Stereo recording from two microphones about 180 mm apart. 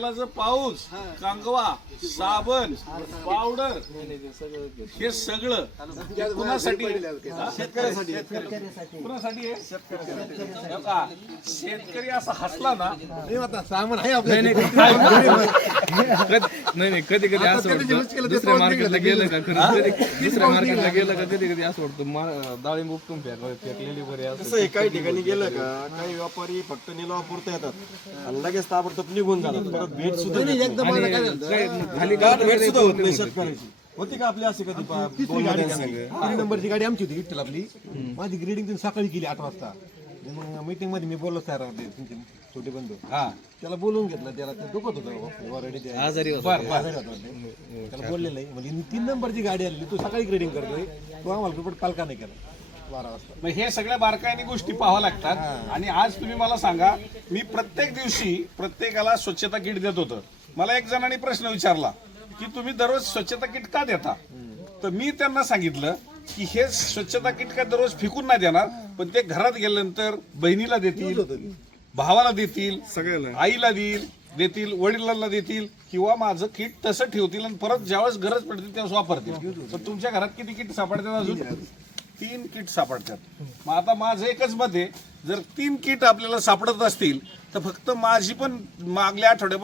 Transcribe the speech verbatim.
पाऊस, कंगवा, साबण, पावडर हे सगळं कुणासाठी? शेतकऱ्यासाठी. कुणासाठी? शेतकरी असा हसला ना, सामान आहे आपल्या. नाही नाही कधी कधी असं वाटतं दुसऱ्या मार्केटला गेलं का, दुसऱ्या मार्केटला गेलं का कधी कधी असं वाटतं डाळिंब उपटून फेकलेली बरी. असं काही ठिकाणी गेलं का काही व्यापारी फक्त निलावापुरता येतात आणि लगेच ताबडतोब निघून जातात. भेट सुद्धा खाली भेट सुद्धा होत नाही शेतकऱ्याची. होती का आपली अशी कधी? तीन नंबरची गाडी आमची होती विठ्ठल आपली. माझी ग्रेडिंग तुम्ही सकाळी केली आठ वाजता. मग मीटिंग मध्ये मी बोललो सर तुमचे छोटे बंधू, हा त्याला बोलवून घेतलं. त्याला ते दुखत होतं, आजारी होता. त्याला बोललेलं नाही म्हणजे तीन नंबरची गाडी आलेली, तू सकाळी ग्रेडिंग करतोय, तू आम्हाला रिपोर्ट काल का नाही केला बारा वाजता? मग हे सगळ्या बारकाईने गोष्टी पाहाव्या लागतात. आणि आज तुम्ही मला सांगा, मी प्रत्येक दिवशी प्रत्येकाला स्वच्छता किट देत होतं. मला एक जणांनी प्रश्न विचारला की तुम्ही दररोज स्वच्छता किट का देता? तर मी त्यांना सांगितलं की हे स्वच्छता किट का दररोज फेकून नाही देणार, पण ते घरात गेल्यानंतर बहिणीला देतील, भावाला देतील, सगळ्याला, आईला देईल देतील, वडिलांना देतील, किंवा माझं किट तसं ठेवतील आणि परत ज्यावेळेस गरज पडते त्यावेळेस वापरतील. तर तुमच्या घरात किती किट सापडतात? अजून तीन किट सापडतात. मग आता माझं एकच मत आहे, जर तीन किट आपल्याला सापडत असतील तर फक्त माझी पण मागल्या आठवड्यात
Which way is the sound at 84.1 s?
Centre (ahead or behind).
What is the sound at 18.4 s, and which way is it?
Speech, 75° left (ahead or behind).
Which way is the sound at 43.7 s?
5° left (ahead or behind).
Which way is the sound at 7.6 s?
10° left (ahead or behind).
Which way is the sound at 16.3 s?
85° left.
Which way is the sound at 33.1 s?
30° left (ahead or behind).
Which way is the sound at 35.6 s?
50° left (ahead or behind).